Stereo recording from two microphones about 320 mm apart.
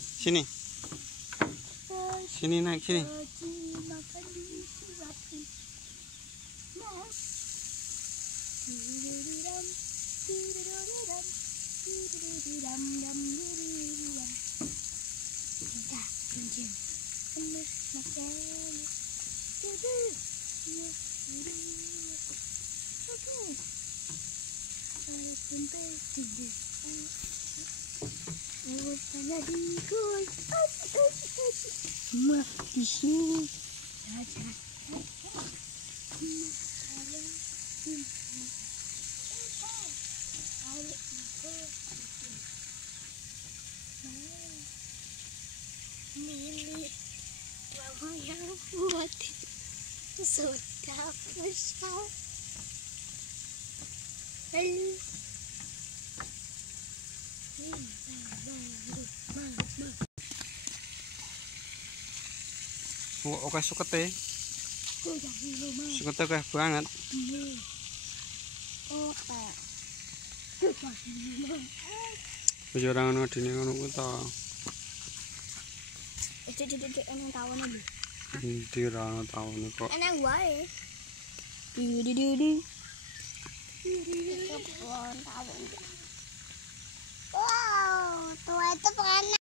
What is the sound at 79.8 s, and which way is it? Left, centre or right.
Speech, left.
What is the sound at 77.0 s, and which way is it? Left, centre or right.
Speech, left.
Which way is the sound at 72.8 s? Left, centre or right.
Centre.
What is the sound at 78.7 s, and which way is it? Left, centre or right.
Speech, centre.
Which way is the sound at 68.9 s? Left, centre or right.
Left.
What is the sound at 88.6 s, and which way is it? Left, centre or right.
Child singing, centre.